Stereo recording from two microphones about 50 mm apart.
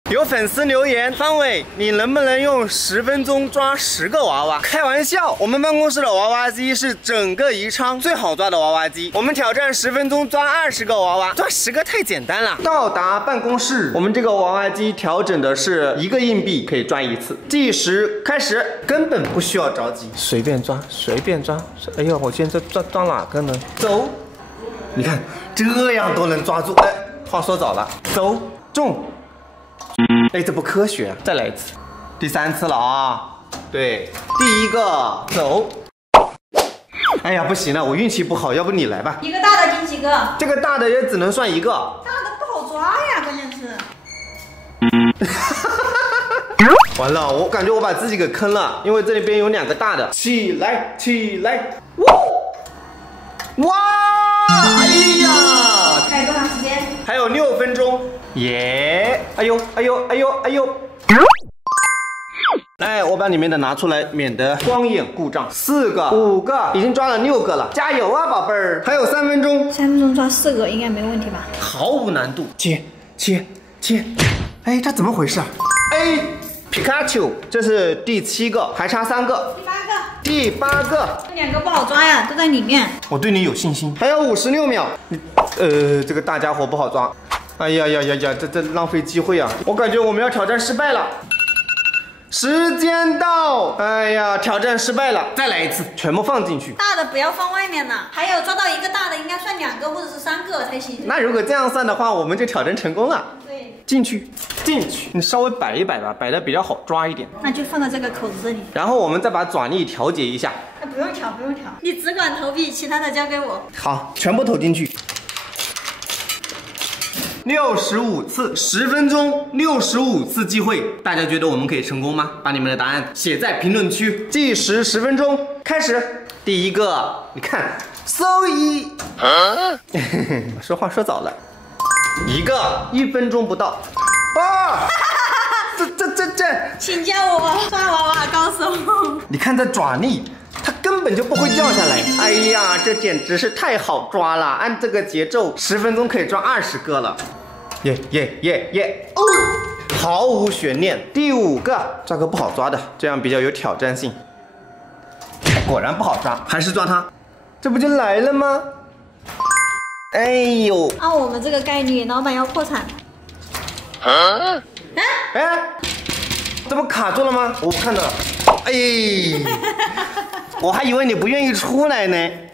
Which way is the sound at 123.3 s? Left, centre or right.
Centre.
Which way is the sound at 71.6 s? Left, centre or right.
Centre.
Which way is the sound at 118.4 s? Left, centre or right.
Centre.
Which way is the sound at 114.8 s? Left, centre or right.
Centre.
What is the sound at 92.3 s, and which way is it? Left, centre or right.
Speech, centre.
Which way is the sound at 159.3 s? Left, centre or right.
Centre.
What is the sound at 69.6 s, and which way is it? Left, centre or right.
A woman's voice, left.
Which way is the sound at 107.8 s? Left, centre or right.
Centre.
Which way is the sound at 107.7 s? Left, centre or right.
Right.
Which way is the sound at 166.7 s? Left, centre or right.
Centre.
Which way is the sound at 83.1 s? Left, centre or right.
Centre.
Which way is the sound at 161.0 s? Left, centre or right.
Left.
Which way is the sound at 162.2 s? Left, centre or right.
Centre.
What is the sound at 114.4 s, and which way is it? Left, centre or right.
Speech, centre.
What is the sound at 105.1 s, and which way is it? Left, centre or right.
Speech, left.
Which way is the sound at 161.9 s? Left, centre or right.
Centre.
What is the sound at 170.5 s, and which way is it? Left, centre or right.
Speech, centre.